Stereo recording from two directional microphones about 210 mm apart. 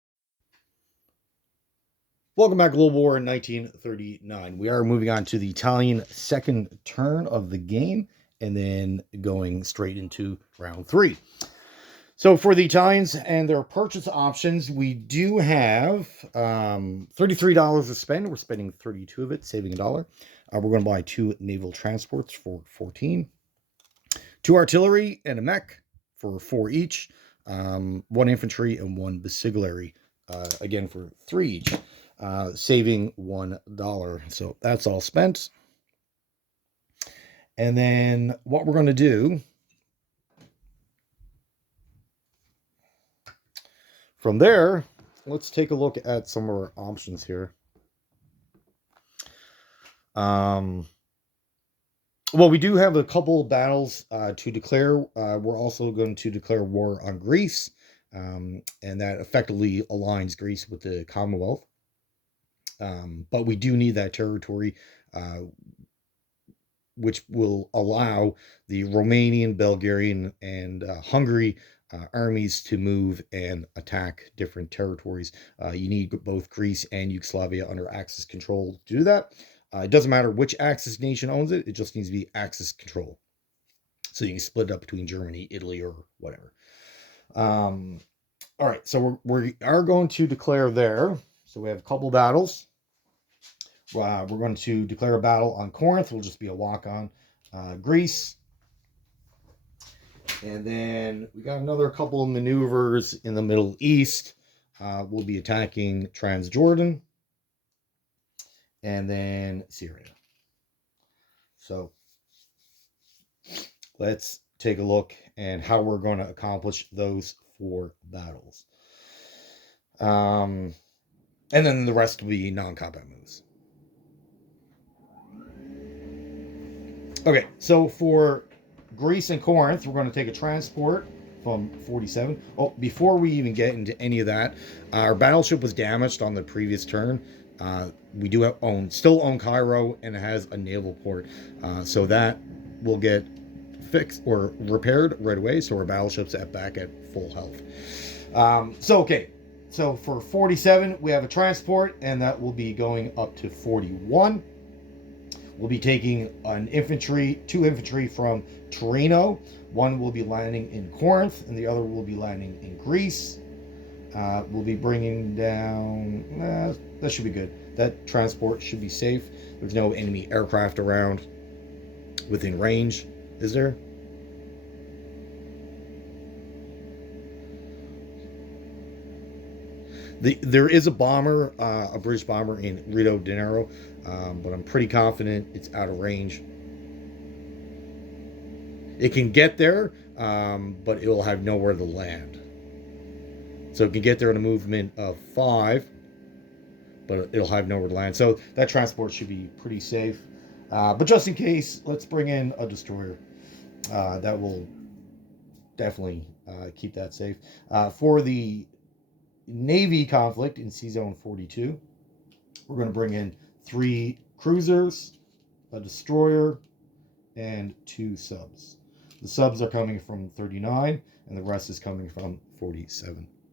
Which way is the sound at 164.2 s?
40° left (ahead or behind).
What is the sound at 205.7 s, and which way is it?
Speech, 45° left (ahead or behind).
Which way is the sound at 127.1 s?
50° left (ahead or behind).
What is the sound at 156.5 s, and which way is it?
Speech, 40° left (ahead or behind).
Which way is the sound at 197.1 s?
55° left (ahead or behind).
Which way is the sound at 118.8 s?
50° left (ahead or behind).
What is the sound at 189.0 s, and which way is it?
Speech, 50° left (ahead or behind).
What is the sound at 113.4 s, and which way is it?
Speech, 45° left (ahead or behind).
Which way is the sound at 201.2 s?
45° left (ahead or behind).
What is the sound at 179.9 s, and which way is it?
Speech, 50° left (ahead or behind).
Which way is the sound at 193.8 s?
55° left (ahead or behind).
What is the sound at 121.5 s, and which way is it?
Speech, 50° left (ahead or behind).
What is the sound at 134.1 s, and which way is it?
Speech, 50° left (ahead or behind).